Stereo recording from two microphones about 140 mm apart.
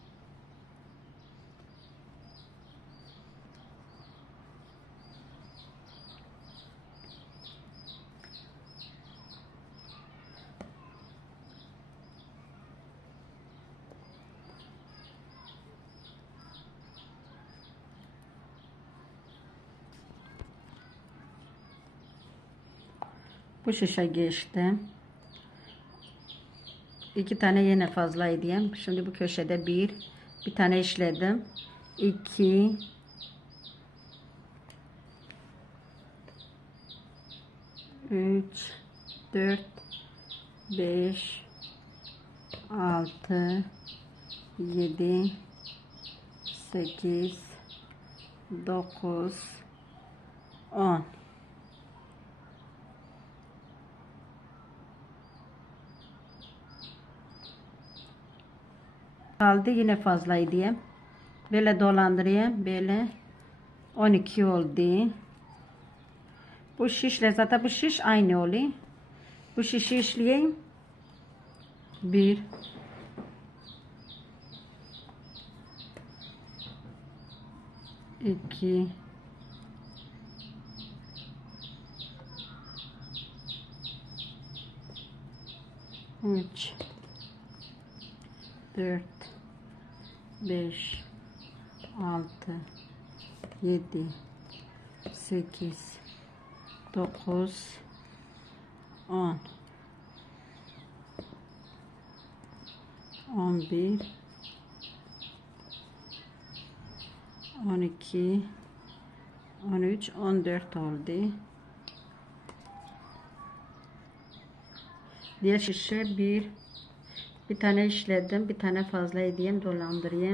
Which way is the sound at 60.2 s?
10° left (ahead or behind).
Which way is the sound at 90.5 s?
10° left (ahead or behind).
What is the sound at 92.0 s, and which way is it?
A woman's voice, 20° left (ahead or behind).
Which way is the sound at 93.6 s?
20° left (ahead or behind).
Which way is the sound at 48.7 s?
15° left (ahead or behind).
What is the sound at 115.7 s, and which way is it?
A woman's voice, 10° right (ahead or behind).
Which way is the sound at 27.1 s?
5° left (ahead or behind).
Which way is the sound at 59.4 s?
15° left (ahead or behind).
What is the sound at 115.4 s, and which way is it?
Speech, 10° left (ahead or behind).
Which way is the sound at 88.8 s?
15° left (ahead or behind).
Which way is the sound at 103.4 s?
15° left (ahead or behind).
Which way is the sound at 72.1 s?
Centre (ahead or behind).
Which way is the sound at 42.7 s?
20° left (ahead or behind).